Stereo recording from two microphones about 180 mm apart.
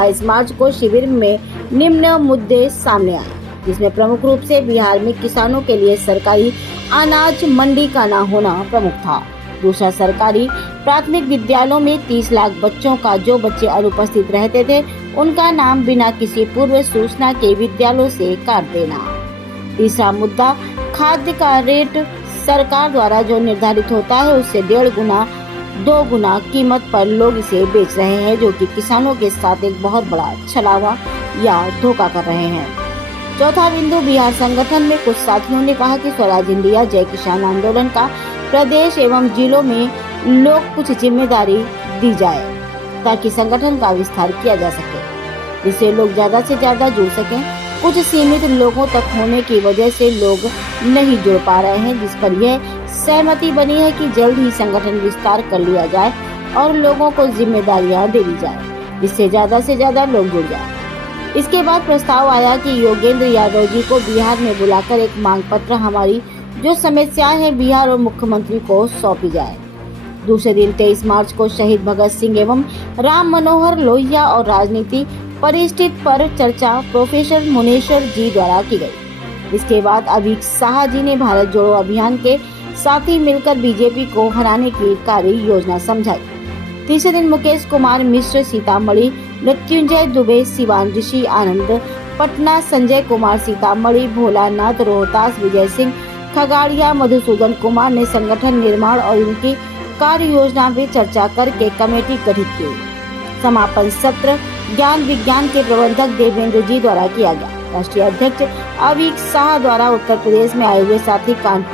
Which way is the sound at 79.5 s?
20° right (ahead or behind).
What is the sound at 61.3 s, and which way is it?
Speech, 20° right (ahead or behind).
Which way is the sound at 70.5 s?
20° right (ahead or behind).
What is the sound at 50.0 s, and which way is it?
Speech, 25° right (ahead or behind).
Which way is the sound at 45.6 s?
20° right (ahead or behind).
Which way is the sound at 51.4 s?
25° right (ahead or behind).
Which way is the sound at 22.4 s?
25° right (ahead or behind).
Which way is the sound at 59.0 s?
20° right (ahead or behind).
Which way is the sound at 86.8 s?
20° right (ahead or behind).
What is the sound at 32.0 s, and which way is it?
Speech, 25° right (ahead or behind).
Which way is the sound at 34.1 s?
25° right (ahead or behind).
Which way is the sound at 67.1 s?
20° right (ahead or behind).